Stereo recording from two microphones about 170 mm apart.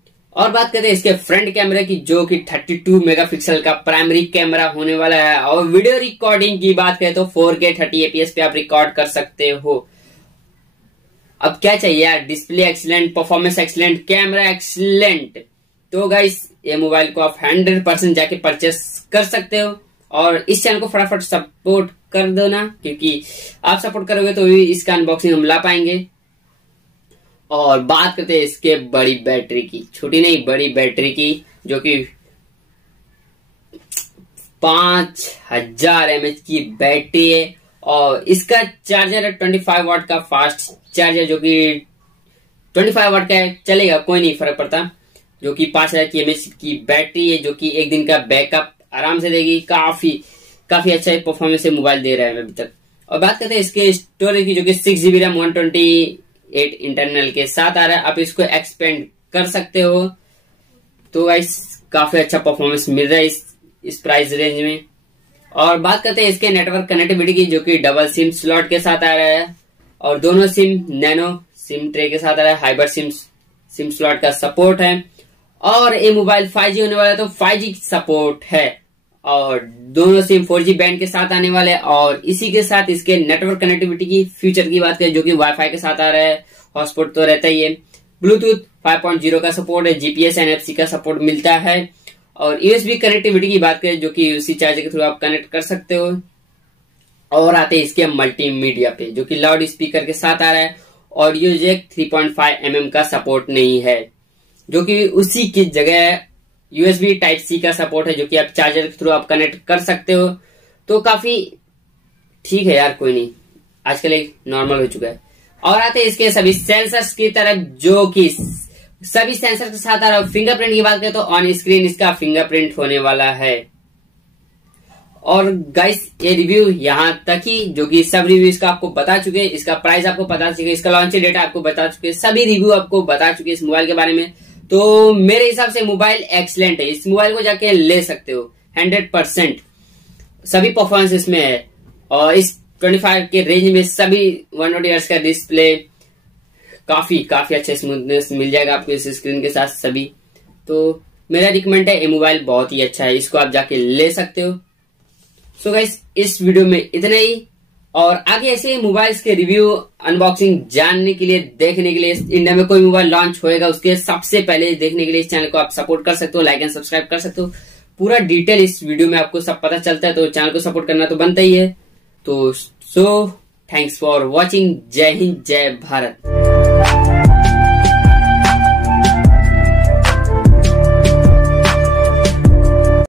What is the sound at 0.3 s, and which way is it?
Speech, 15° left (ahead or behind).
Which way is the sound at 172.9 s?
15° left (ahead or behind).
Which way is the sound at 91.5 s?
15° left (ahead or behind).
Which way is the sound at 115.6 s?
10° left (ahead or behind).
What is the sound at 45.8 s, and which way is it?
Speech, 15° left (ahead or behind).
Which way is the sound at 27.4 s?
15° left (ahead or behind).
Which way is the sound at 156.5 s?
15° left (ahead or behind).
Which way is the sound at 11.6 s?
15° left (ahead or behind).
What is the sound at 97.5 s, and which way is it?
Speech, 15° left (ahead or behind).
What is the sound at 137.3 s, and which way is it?
Speech, 10° left (ahead or behind).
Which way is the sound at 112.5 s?
15° left (ahead or behind).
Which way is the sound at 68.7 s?
10° left (ahead or behind).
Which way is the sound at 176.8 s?
Centre (ahead or behind).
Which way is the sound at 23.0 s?
15° left (ahead or behind).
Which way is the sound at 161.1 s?
15° left (ahead or behind).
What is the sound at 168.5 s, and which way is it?
Speech, 10° left (ahead or behind).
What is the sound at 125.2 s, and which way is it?
Speech, 15° left (ahead or behind).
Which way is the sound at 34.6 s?
15° left (ahead or behind).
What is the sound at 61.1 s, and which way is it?
Speech, 10° left (ahead or behind).